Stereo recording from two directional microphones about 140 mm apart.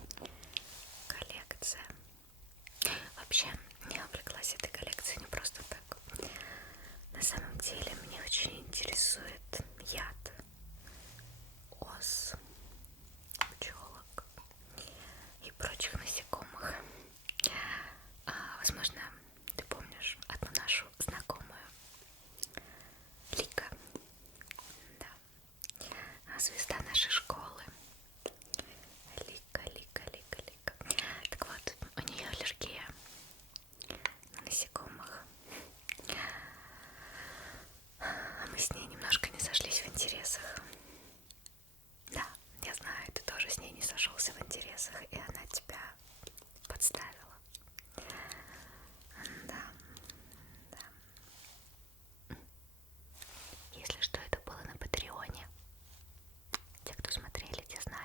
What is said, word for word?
коллекция. Вообще, я увлеклась этой коллекцией не просто так. На самом деле, меня очень интересует яд ос, пчелок и прочих насекомых. А, возможно, ты помнишь одну нашу знакомую Лика, да, звезда нашей школы. Лика, Лика, Лика, Лика. Так вот, у нее аллергия на насекомых. Мы с ней немножко не сошлись в интересах. Да, я знаю, ты тоже с ней не сошелся в интересах, и она тебя подставила. Да, да. Если что, это было на Патреоне. Те, кто смотрели, те знают.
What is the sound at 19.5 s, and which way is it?
Whispering, 15° right (ahead or behind).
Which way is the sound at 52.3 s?
10° right (ahead or behind).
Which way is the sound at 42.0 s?
15° right (ahead or behind).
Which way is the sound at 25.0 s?
15° right (ahead or behind).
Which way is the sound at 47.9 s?
15° right (ahead or behind).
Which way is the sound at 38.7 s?
15° right (ahead or behind).